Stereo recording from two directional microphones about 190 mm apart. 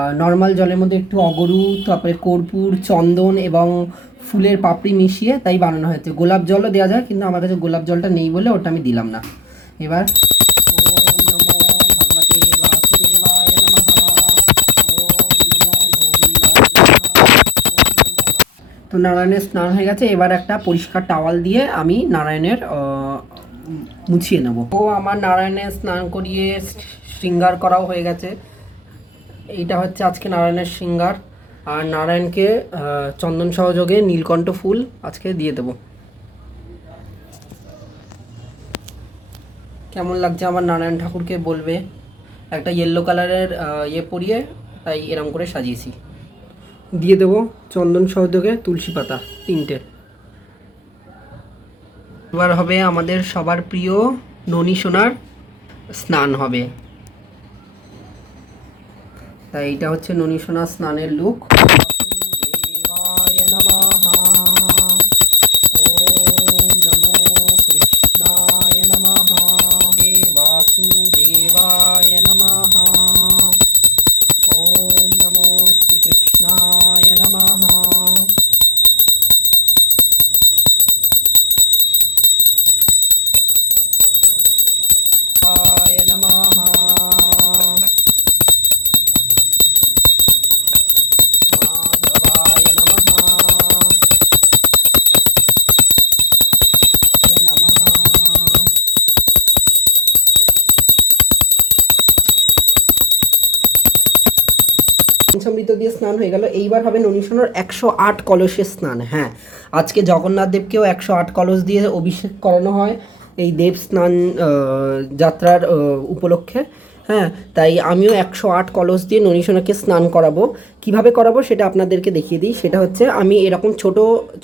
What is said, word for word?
Normal জলের মধ্যে একটু অগরু, তারপরে কর্পূর, চন্দন এবং ফুলের পাপড়ি মিশিয়ে তাই বানানো হয়েছে। গোলাপ জলও দেওয়া যায়, কিন্তু আমার কাছে গোলাপ জলটা নেই বলে ওটা আমি দিলাম না। এবার তো নারায়ণের স্নান হয়ে গেছে। এবার একটা পরিষ্কার টাওয়াল দিয়ে আমি নারায়ণের মুছিয়ে নেব। ও আমার নারায়ণের স্নান করিয়ে শৃঙ্গার করাও হয়ে গেছে। এইটা হচ্ছে আজকে নারায়ণের শৃঙ্গার। আর নারায়ণকে চন্দন সহযোগে নীলকণ্ঠ ফুল আজকে দিয়ে দেব। কেমন লাগছে আমার নারায়ণ ঠাকুরকে বলবে। একটা ইয়েলো কালারের ইয়ে পরিয়ে তাই এরম করে সাজিয়েছি। দিয়ে দেবো চন্দন সহযোগে তুলসী পাতা তিনটে। এবার হবে আমাদের সবার প্রিয় ননী সোনার স্নান হবে। তাই এটা হচ্ছে ননী সোনার স্নানের লুক। পঞ্চামৃত দিয়ে স্নান হয়ে গেল। এইবার হবে ননী সোনার একশো আট কলসের স্নান। হ্যাঁ, আজকে জগন্নাথ দেবকেও একশো আট কলস দিয়ে অভিষেক করানো হয় এই দেব স্নান যাত্রার উপলক্ষে। হ্যাঁ, তাই আমিও একশো আট কলস দিয়ে ননী সোনাকে স্নান করাবো। কীভাবে করাবো সেটা আপনাদেরকে দেখিয়ে দিই। সেটা হচ্ছে আমি এরকম ছোটো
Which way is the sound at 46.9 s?
10° left (ahead or behind).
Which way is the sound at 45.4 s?
35° right (ahead or behind).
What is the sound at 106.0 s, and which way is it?
Speech, 15° right (ahead or behind).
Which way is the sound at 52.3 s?
15° left (ahead or behind).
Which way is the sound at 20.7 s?
5° left (ahead or behind).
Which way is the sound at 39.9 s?
Centre (ahead or behind).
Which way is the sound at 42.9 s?
5° left (ahead or behind).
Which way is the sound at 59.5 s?
5° left (ahead or behind).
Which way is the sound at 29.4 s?
10° left (ahead or behind).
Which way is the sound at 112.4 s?
25° right (ahead or behind).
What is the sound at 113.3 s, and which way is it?
Speech, 15° right (ahead or behind).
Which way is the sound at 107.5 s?
5° left (ahead or behind).